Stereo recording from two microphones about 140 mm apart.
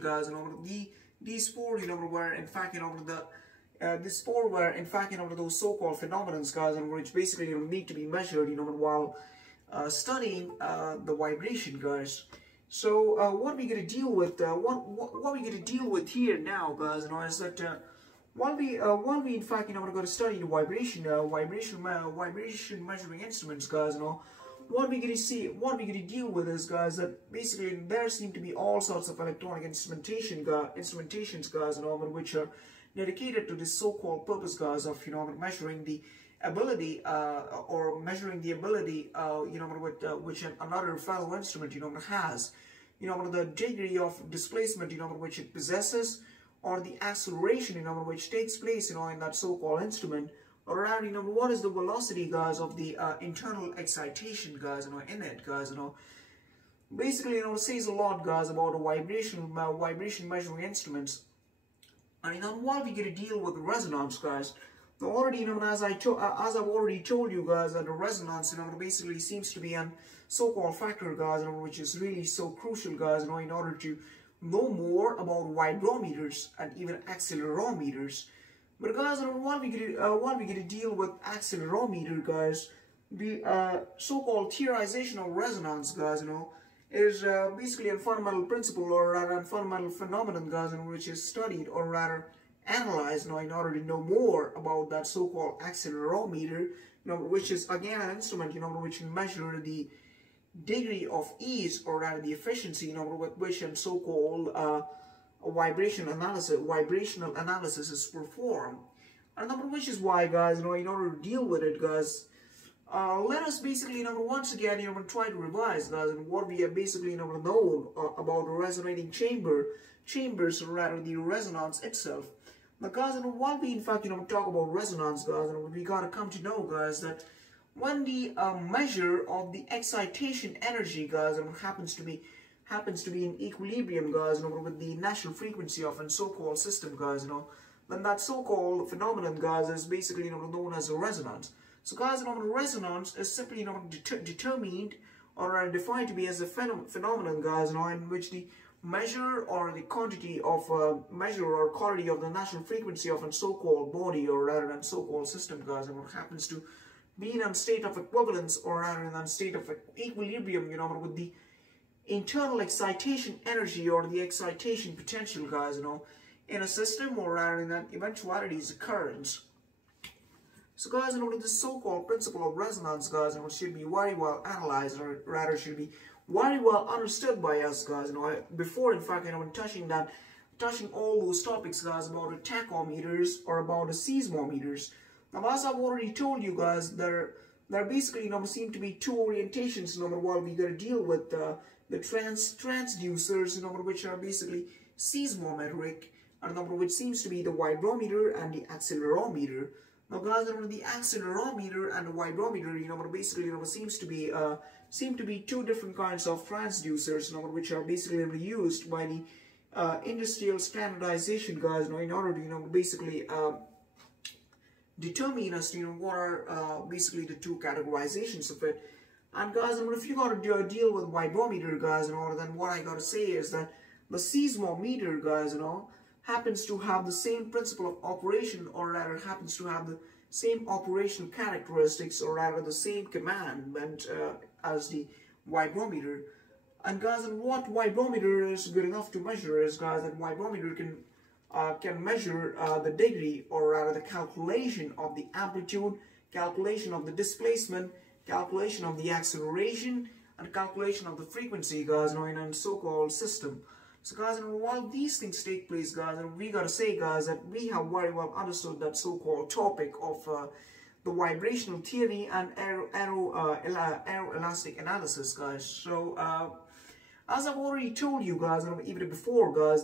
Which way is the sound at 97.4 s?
15° left (ahead or behind).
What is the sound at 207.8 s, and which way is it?
A man's voice, 15° left (ahead or behind).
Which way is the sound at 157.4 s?
20° left (ahead or behind).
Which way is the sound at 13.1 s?
15° left (ahead or behind).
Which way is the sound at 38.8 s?
15° left (ahead or behind).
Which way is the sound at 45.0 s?
15° left (ahead or behind).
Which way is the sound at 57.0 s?
15° left (ahead or behind).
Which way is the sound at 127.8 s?
15° left (ahead or behind).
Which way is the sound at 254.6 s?
15° left (ahead or behind).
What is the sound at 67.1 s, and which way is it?
Speech, 25° left (ahead or behind).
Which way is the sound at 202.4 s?
20° left (ahead or behind).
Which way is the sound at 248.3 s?
20° left (ahead or behind).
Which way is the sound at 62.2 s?
15° left (ahead or behind).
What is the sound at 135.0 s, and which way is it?
Speech, 15° left (ahead or behind).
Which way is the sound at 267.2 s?
15° left (ahead or behind).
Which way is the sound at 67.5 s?
20° left (ahead or behind).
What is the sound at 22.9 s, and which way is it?
Speech, 15° left (ahead or behind).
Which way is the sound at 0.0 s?
15° left (ahead or behind).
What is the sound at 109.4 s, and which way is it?
Speech, 15° left (ahead or behind).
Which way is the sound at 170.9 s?
15° left (ahead or behind).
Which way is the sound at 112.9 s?
15° left (ahead or behind).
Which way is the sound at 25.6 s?
15° left (ahead or behind).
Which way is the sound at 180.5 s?
15° left (ahead or behind).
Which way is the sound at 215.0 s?
15° left (ahead or behind).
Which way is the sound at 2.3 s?
10° left (ahead or behind).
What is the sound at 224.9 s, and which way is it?
Speech, 15° left (ahead or behind).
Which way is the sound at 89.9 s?
15° left (ahead or behind).